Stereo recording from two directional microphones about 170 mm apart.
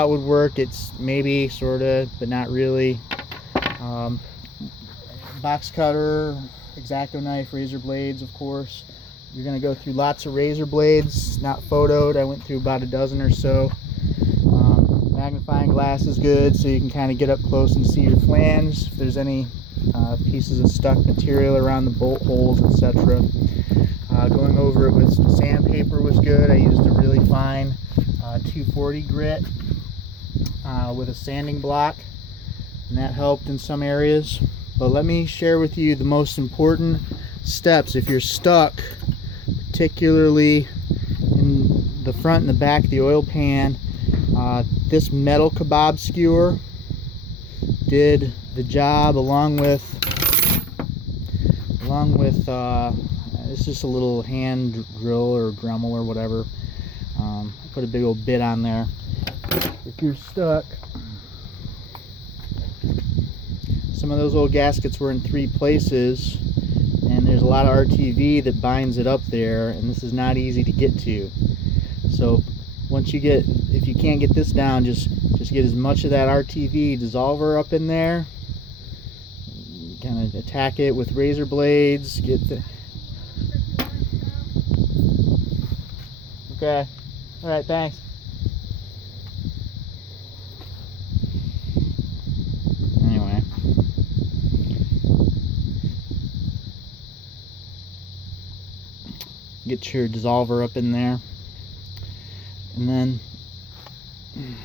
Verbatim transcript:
it would work. It's maybe, sort of, but not really. Um, box cutter, X-Acto knife, razor blades, of course. You're going to go through lots of razor blades, not photoed. I went through about a dozen or so. Um, magnifying glass is good, so you can kind of get up close and see your flange, if there's any uh, pieces of stuck material around the bolt holes, et cetera. Uh, going over it with sandpaper was good. I used a really fine uh, two forty grit uh, with a sanding block, and that helped in some areas. But let me share with you the most important steps if you're stuck, particularly in the front and the back of the oil pan. Uh, this metal kebab skewer did the job, along with along with uh, it's just a little hand drill or Dremel or whatever. Um, I put a big old bit on there. If you're stuck, some of those old gaskets were in three places, and there's a lot of R T V that binds it up there, and this is not easy to get to. So once you get, if you can't get this down, just just get as much of that R T V dissolver up in there, kind of attack it with razor blades, get the okay, all right, thanks. Anyway, get your dissolver up in there, and then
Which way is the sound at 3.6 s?
10° left (ahead or behind).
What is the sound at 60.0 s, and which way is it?
Speech, 20° right (ahead or behind).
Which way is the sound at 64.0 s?
10° left (ahead or behind).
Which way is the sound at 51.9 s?
10° left (ahead or behind).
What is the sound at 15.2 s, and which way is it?
Speech, 10° left (ahead or behind).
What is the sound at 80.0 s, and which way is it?
Speech, 10° left (ahead or behind).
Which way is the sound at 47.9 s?
10° left (ahead or behind).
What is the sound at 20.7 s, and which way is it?
Speech, 5° left (ahead or behind).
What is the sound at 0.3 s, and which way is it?
Speech, 5° left (ahead or behind).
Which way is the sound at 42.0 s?
15° left (ahead or behind).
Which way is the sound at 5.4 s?
15° left (ahead or behind).